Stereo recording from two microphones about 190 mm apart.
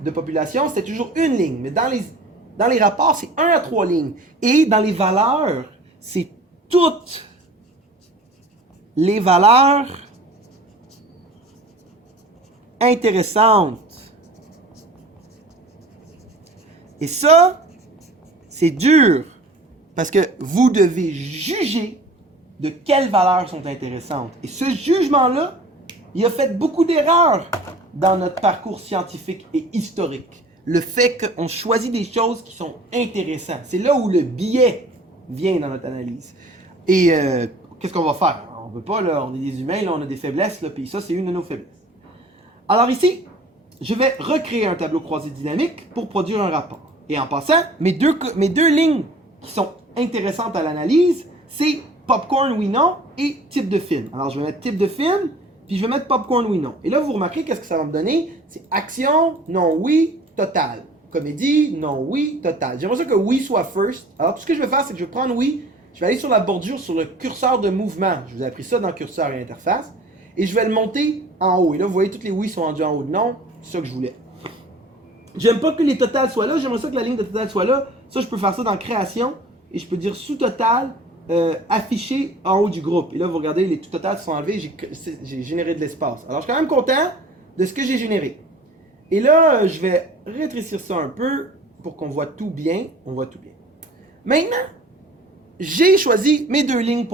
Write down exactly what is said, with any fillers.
de population, c'était toujours une ligne. Mais dans les, dans les rapports, c'est un à trois lignes. Et dans les valeurs, c'est toutes les valeurs intéressantes. Et ça, c'est dur. Parce que vous devez juger de quelles valeurs sont intéressantes. Et ce jugement-là, il a fait beaucoup d'erreurs dans notre parcours scientifique et historique. Le fait qu'on choisit des choses qui sont intéressantes. C'est là où le biais vient dans notre analyse. Et euh, qu'est-ce qu'on va faire? On ne veut pas, là, on est des humains, là, on a des faiblesses, là, puis ça, c'est une de nos faiblesses. Alors ici, je vais recréer un tableau croisé dynamique pour produire un rapport. Et en passant, mes deux, mes deux lignes qui sont intéressantes à l'analyse, c'est popcorn oui non et type de film. Alors je vais mettre type de film, puis je vais mettre popcorn oui non. Et là vous remarquez qu'est-ce que ça va me donner? C'est action, non oui, total. Comédie, non oui, total. J'aimerais ça que oui soit first. Alors tout ce que je vais faire, c'est que je vais prendre oui, je vais aller sur la bordure, sur le curseur de mouvement. Je vous ai appris ça dans curseur et interface. Et je vais le monter en haut. Et là vous voyez, toutes les oui sont rendus en haut de non. C'est ça que je voulais. J'aime pas que les totales soient là, j'aimerais ça que la ligne de total soit là. Ça je peux faire ça dans création. Et je peux dire sous total euh, affiché en haut du groupe. Et là, vous regardez, les tout totales sont enlevés, j'ai généré de l'espace. Alors, je suis quand même content de ce que j'ai généré. Et là, je vais rétrécir ça un peu pour qu'on voit tout bien. On voit tout bien. Maintenant, j'ai choisi mes deux lignes pour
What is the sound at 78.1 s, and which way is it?
A woman's voice, 30° right (ahead or behind).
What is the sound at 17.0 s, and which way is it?
A man's voice, 35° right (ahead or behind).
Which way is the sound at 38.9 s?
35° right (ahead or behind).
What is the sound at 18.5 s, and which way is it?
A man's voice, 35° right (ahead or behind).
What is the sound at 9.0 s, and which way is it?
A man's voice, 35° right (ahead or behind).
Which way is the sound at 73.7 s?
35° right (ahead or behind).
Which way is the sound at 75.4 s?
20° right (ahead or behind).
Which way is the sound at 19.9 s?
40° right (ahead or behind).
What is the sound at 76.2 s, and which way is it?
Speech, 30° right (ahead or behind).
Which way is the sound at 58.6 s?
45° right (ahead or behind).